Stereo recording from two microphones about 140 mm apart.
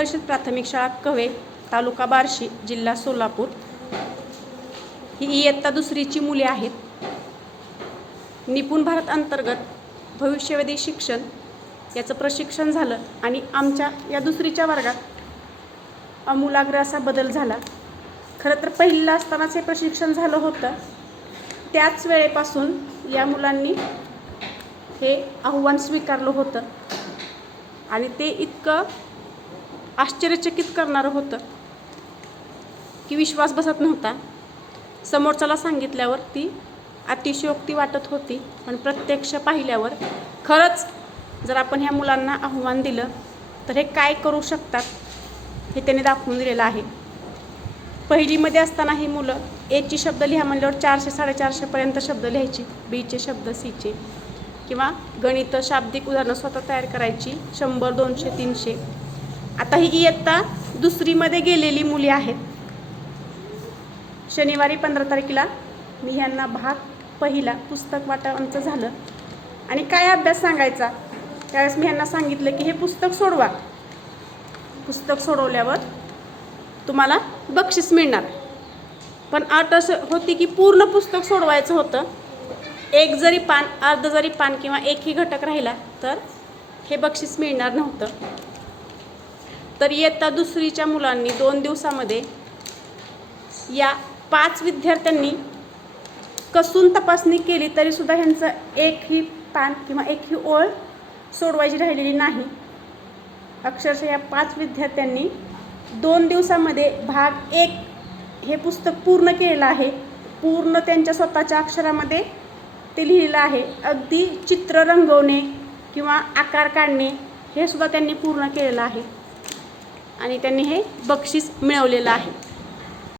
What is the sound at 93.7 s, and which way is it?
A woman's voice, centre (ahead or behind).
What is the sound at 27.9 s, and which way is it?
A woman's voice, 15° right (ahead or behind).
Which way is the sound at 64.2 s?
10° right (ahead or behind).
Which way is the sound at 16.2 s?
20° right (ahead or behind).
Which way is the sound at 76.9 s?
10° right (ahead or behind).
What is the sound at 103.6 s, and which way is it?
A woman's voice, 15° right (ahead or behind).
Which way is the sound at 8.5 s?
Centre (ahead or behind).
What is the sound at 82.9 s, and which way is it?
A woman's voice, centre (ahead or behind).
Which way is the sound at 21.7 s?
20° right (ahead or behind).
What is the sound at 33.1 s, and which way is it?
A woman's voice, centre (ahead or behind).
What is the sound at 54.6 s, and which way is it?
A woman's voice, centre (ahead or behind).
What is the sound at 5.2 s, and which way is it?
A woman's voice, centre (ahead or behind).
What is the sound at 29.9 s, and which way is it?
A woman's voice, centre (ahead or behind).